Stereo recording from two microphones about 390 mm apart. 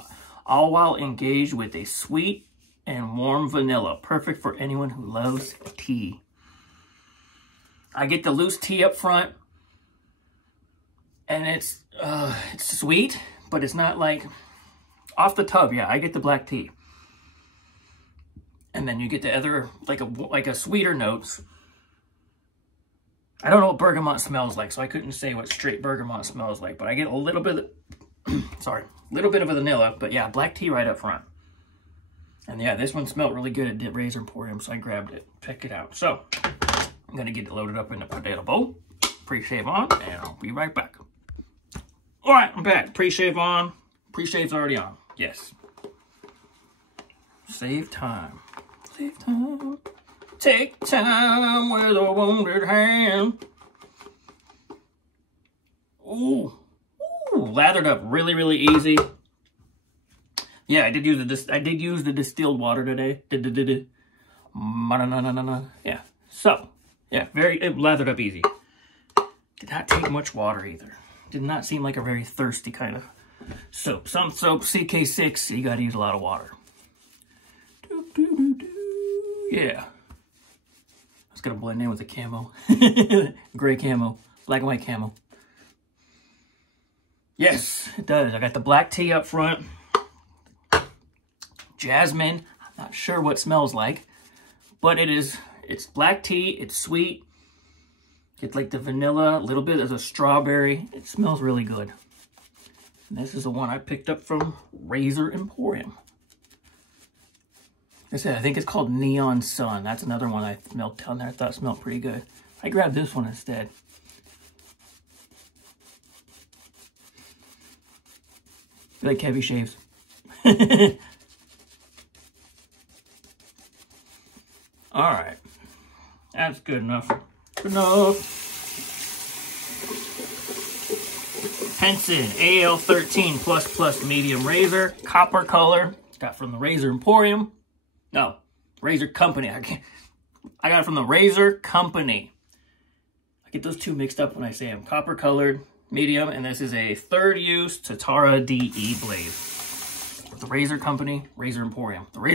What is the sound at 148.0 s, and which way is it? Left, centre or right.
Speech, centre.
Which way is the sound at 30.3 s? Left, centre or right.
Right.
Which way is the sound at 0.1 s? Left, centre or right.
Centre.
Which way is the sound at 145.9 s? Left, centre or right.
Right.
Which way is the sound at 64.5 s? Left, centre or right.
Right.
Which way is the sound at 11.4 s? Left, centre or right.
Right.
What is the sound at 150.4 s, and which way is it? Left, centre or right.
Speech, centre.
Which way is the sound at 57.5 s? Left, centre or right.
Right.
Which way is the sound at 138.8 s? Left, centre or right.
Right.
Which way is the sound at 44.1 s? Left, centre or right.
Right.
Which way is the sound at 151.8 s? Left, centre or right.
Right.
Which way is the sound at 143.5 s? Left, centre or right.
Centre.